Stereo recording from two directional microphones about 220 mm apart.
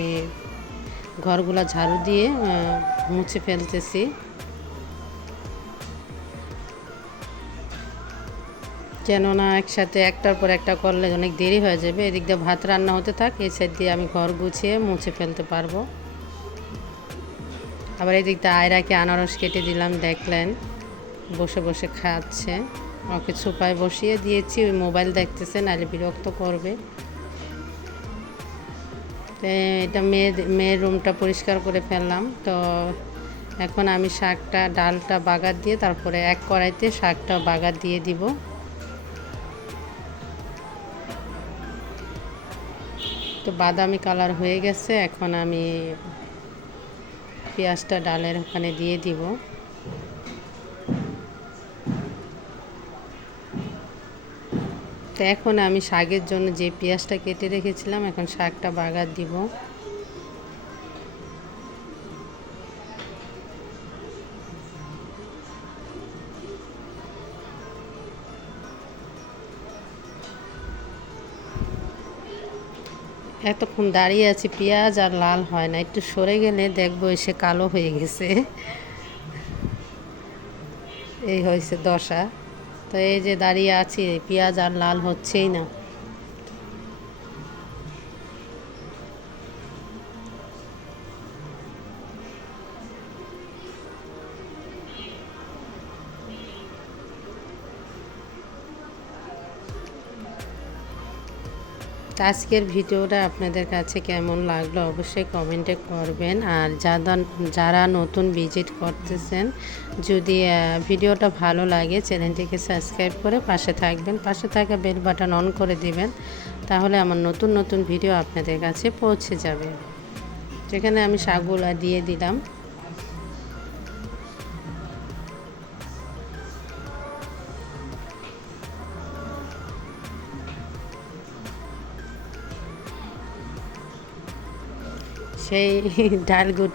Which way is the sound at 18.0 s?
40° left (ahead or behind).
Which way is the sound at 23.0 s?
35° left (ahead or behind).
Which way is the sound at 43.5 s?
35° left (ahead or behind).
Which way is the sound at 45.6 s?
35° left (ahead or behind).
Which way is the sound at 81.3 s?
35° left (ahead or behind).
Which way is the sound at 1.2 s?
35° left (ahead or behind).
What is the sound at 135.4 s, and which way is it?
Speech, 35° left (ahead or behind).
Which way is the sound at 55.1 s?
35° left (ahead or behind).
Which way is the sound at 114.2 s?
40° left (ahead or behind).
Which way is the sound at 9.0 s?
35° left (ahead or behind).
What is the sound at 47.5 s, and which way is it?
A woman's voice, 35° left (ahead or behind).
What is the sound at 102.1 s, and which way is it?
A woman's voice, 40° left (ahead or behind).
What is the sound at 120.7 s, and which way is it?
Speech, 40° left (ahead or behind).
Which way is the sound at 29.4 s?
40° left (ahead or behind).